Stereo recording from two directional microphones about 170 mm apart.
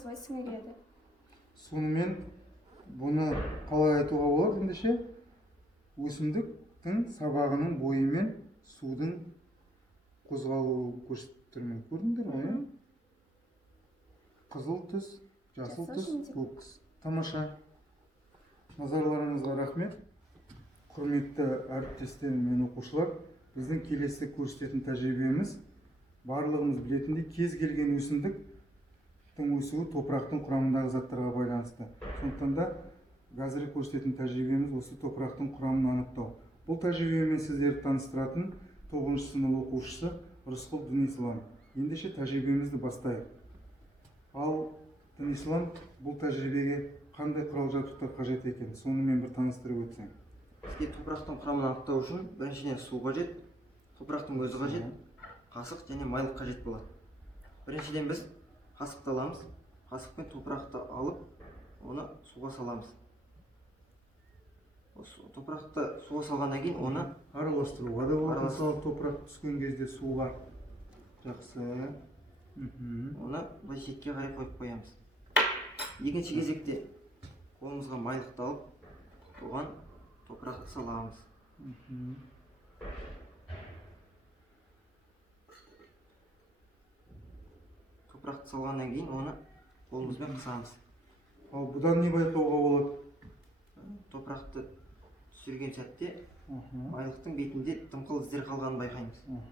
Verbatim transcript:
қалай сіңіреді? Сонымен бұны қалай айтуға болады ендеше? Өсімдіктің сабағының бойымен судың қозғалуы көрсетіп тұрмын. Көрдіңдер ме? Қызыл түс, жасыл түс, көк түс. Тамаша. Назарларыңызға рахмет. Құрметті әріптестер мен оқушылар, біздің келесі көрсететін тәжірибеміз барлығымыз білетіндей кез келген өсімдіктің өсуі топырақтың құрамындағы заттарға байланысты. Сондықтан да қазіргі көрсететін тәжірибеміз осы топырақтың құрамын анықтау. Бұл тәжірибемен сіздерді таныстыратын тоғызыншы сынып оқушысы Рысқұл Дінислам. Ендеше тәжірибемізді бастайық. Ал Дінислам, бұл тәжірибеге қандай құрал жабдықтар қажет екен? Сонымен бір таныстырып өтсең. Бізге топырақтың құрамын анықтау үшін біріншіден су қажет, топырақтың өзі қажет, қасық және майлық қажет болады. Біріншіден біз қасықты аламыз, қасықпен топырақты алып, оны суға саламыз. Топырақты суға салғаннан кейін оны араластыруға да болады. Мысалы, топырақ түскен кезде суға. Жақсы. Оны шетке қарай қойып қоямыз. Екінші кезекте қолымызға майлықты алып, оған топырақты саламыз. Топырақты салғаннан кейін оны қолымызбен қысамыз. Ал бұдан не байқауға болады? Топырақты түсірген сәтте майлықтың бетінде дымқыл іздер қалғанын байқаймыз.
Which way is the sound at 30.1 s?
20° left (ahead or behind).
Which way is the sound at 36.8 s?
20° left (ahead or behind).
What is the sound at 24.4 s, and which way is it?
A man's voice, 20° left (ahead or behind).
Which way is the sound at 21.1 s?
20° left (ahead or behind).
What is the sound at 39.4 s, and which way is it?
A man's voice, 25° left (ahead or behind).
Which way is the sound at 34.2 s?
20° left (ahead or behind).